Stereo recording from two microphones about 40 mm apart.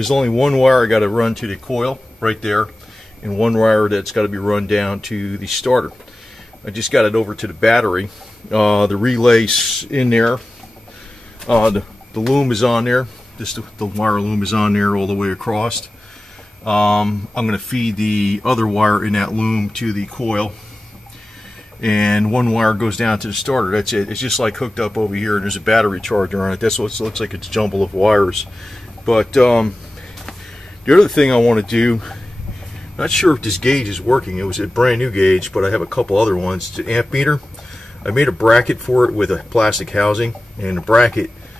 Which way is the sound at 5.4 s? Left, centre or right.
Centre.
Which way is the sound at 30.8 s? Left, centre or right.
Centre.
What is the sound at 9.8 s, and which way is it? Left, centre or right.
Speech, left.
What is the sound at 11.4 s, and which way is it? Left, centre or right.
Speech, centre.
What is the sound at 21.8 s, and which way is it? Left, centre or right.
Speech, centre.